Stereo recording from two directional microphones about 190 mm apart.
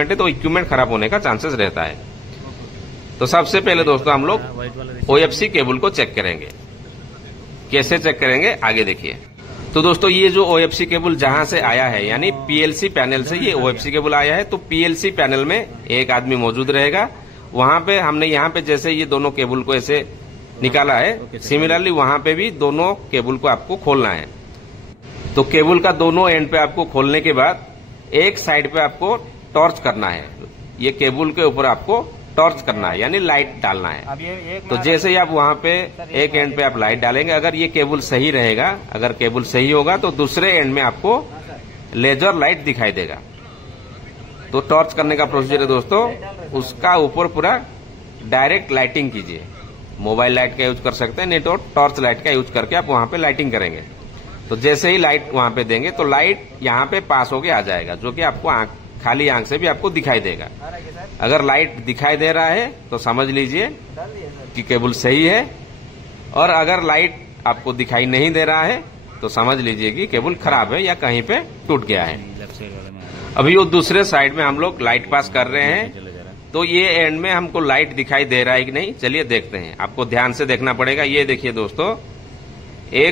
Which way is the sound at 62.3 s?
15° left (ahead or behind).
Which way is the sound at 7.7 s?
5° left (ahead or behind).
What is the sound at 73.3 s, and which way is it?
A man's voice, 5° left (ahead or behind).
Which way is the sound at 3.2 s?
Centre (ahead or behind).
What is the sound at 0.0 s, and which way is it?
A man's voice, 5° left (ahead or behind).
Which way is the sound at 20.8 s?
15° left (ahead or behind).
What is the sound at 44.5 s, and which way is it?
A man's voice, 15° left (ahead or behind).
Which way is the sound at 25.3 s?
10° left (ahead or behind).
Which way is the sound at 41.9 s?
15° left (ahead or behind).